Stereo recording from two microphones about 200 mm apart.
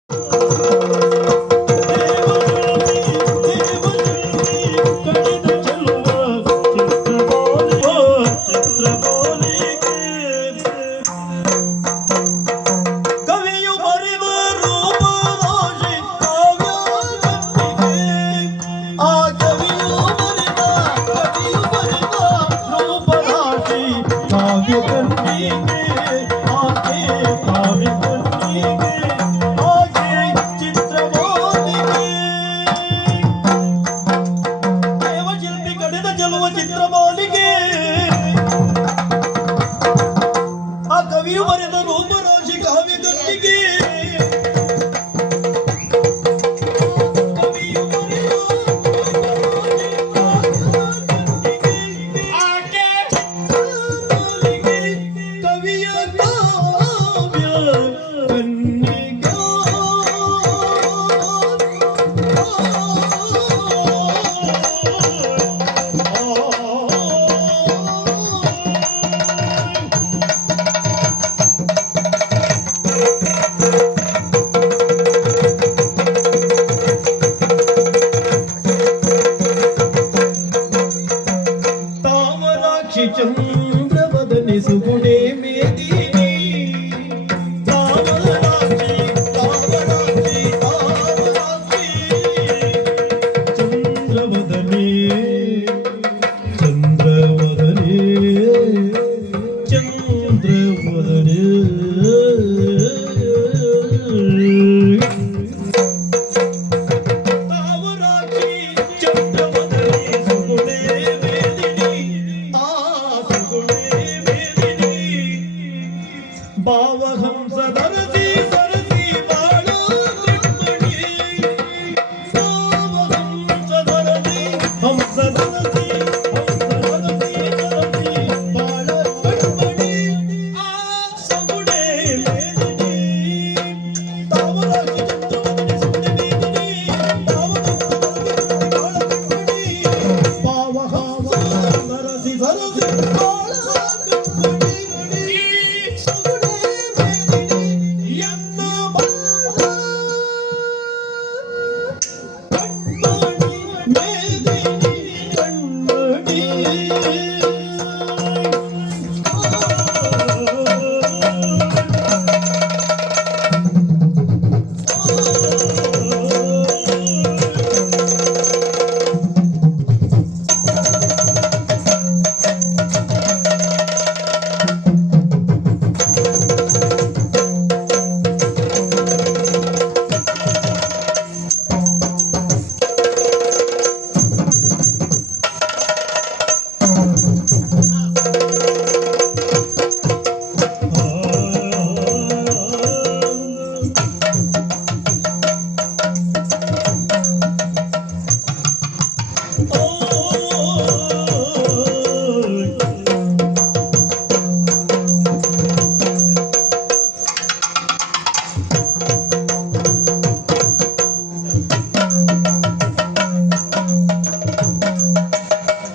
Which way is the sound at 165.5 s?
55° right (ahead or behind).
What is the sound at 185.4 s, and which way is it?
Music, 10° left (ahead or behind).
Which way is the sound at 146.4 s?
55° right (ahead or behind).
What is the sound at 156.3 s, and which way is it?
Music, 50° right (ahead or behind).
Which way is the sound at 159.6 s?
50° right (ahead or behind).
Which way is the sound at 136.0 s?
55° right (ahead or behind).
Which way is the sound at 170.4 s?
55° right (ahead or behind).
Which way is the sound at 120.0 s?
60° right (ahead or behind).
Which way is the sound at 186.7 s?
55° right (ahead or behind).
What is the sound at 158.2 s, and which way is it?
Music, 50° right (ahead or behind).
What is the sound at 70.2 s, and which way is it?
Music, 45° right (ahead or behind).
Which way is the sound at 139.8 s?
50° right (ahead or behind).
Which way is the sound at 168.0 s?
55° right (ahead or behind).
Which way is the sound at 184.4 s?
55° right (ahead or behind).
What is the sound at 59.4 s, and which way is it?
Music, 60° right (ahead or behind).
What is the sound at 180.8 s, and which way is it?
Music, 55° right (ahead or behind).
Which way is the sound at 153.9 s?
50° right (ahead or behind).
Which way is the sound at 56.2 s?
55° right (ahead or behind).